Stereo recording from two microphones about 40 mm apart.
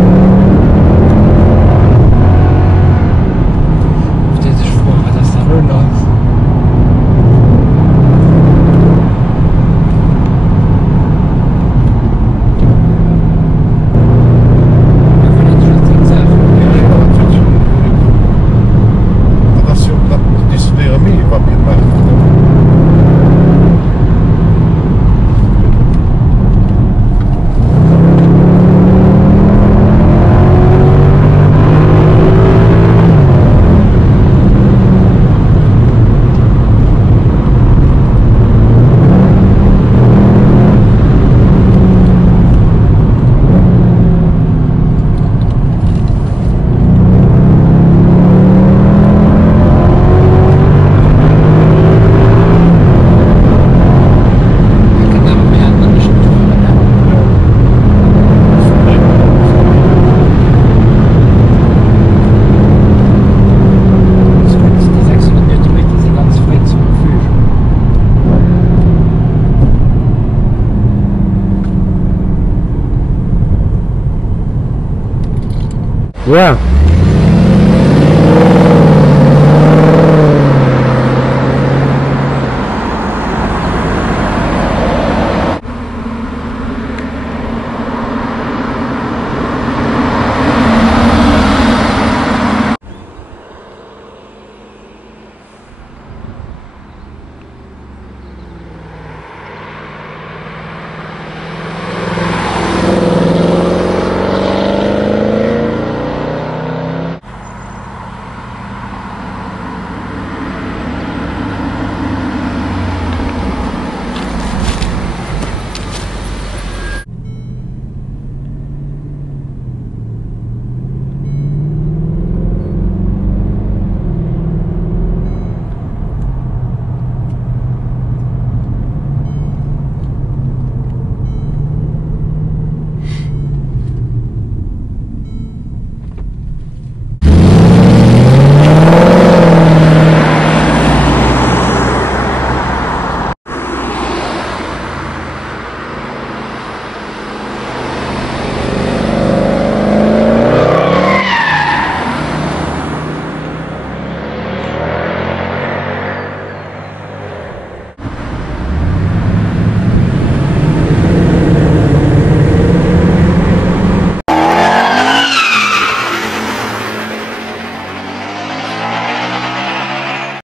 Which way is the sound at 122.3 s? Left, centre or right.
Centre.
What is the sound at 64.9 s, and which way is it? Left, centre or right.
Vehicle, left.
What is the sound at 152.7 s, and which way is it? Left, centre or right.
Vehicle, right.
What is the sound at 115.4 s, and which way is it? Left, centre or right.
Vehicle, centre.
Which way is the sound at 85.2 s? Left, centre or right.
Centre.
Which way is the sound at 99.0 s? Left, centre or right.
Centre.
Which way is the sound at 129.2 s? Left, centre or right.
Left.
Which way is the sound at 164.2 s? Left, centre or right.
Centre.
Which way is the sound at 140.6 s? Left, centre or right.
Left.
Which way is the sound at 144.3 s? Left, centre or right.
Centre.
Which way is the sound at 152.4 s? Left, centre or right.
Right.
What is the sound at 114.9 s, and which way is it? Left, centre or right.
Vehicle, centre.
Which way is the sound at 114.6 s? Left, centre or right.
Centre.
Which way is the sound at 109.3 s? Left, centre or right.
Centre.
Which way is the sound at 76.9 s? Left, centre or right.
Centre.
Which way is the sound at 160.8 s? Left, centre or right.
Right.